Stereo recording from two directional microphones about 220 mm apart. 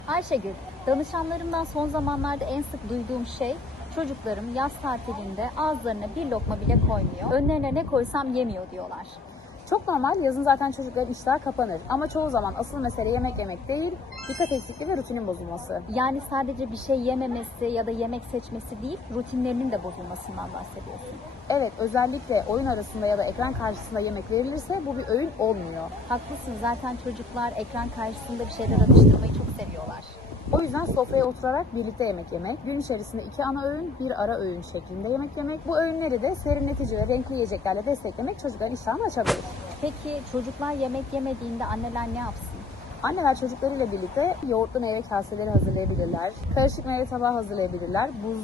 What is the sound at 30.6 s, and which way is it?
Speech, 15° left (ahead or behind).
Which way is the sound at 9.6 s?
15° left (ahead or behind).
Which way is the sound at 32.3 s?
15° left (ahead or behind).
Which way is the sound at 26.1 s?
5° right (ahead or behind).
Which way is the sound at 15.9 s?
5° right (ahead or behind).